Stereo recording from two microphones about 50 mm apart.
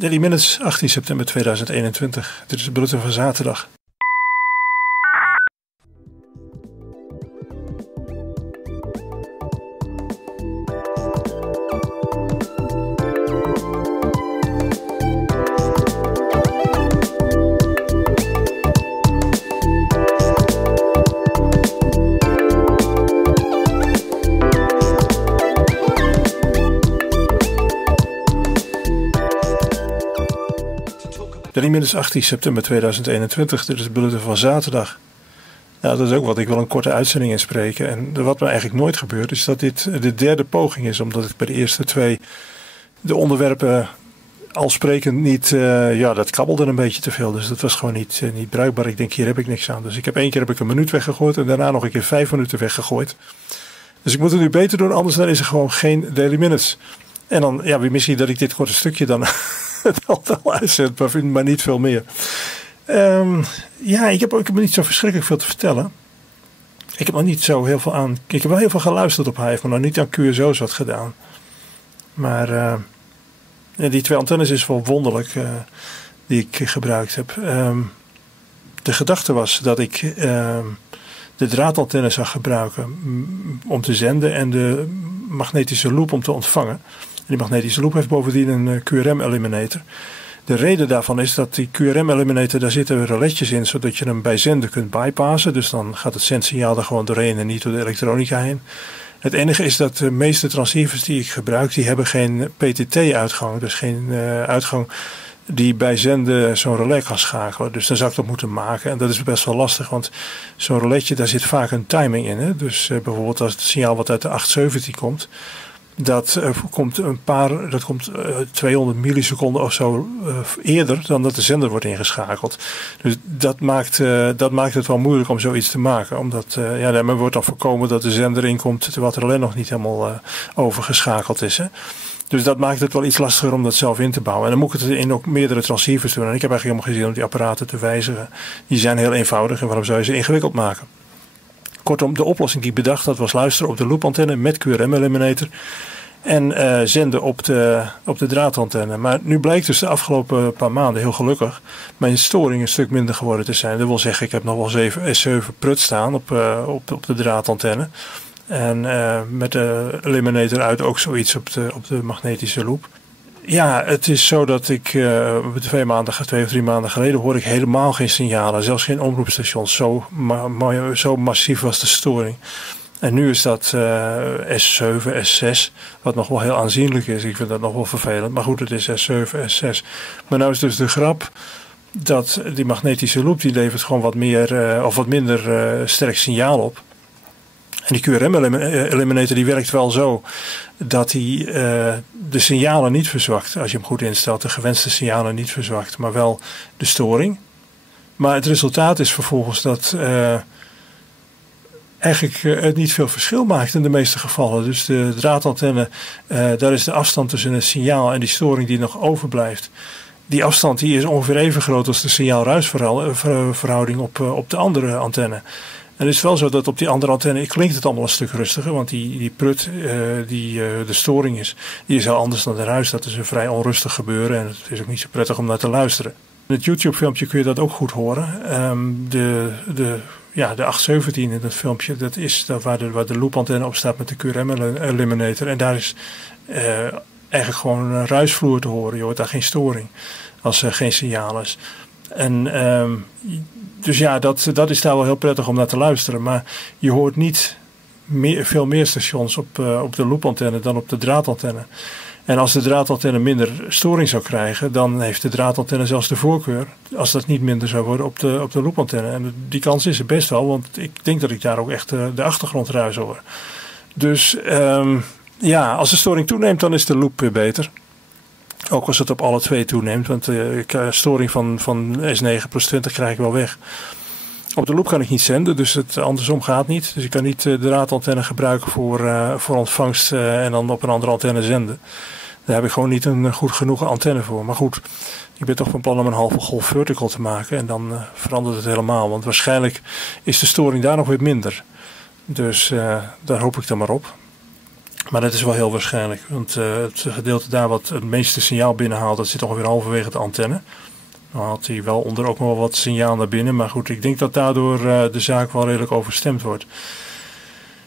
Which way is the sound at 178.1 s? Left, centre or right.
Right.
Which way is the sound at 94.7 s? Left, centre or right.
Right.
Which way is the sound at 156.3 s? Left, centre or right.
Right.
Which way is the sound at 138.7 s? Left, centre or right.
Centre.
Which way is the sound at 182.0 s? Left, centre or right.
Right.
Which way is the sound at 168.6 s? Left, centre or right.
Right.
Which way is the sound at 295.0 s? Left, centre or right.
Centre.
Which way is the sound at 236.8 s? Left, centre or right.
Centre.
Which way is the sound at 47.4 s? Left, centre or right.
Right.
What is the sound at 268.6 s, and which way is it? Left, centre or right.
Speech, right.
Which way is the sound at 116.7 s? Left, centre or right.
Right.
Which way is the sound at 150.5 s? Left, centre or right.
Right.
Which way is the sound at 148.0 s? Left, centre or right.
Right.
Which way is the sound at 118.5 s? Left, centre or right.
Centre.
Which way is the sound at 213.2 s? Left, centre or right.
Centre.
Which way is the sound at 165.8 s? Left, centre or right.
Centre.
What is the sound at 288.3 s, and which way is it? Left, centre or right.
Speech, right.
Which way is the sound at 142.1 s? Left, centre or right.
Centre.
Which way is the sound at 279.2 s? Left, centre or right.
Centre.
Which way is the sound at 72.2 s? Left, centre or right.
Right.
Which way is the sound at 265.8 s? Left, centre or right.
Right.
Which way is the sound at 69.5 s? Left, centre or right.
Centre.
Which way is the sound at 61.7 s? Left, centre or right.
Left.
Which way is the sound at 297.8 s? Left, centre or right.
Right.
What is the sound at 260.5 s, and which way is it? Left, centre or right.
Speech, right.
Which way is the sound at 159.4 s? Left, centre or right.
Right.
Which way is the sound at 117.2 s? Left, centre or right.
Centre.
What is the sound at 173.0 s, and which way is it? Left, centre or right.
Speech, right.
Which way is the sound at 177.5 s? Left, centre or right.
Right.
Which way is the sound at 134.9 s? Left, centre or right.
Right.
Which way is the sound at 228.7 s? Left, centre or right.
Right.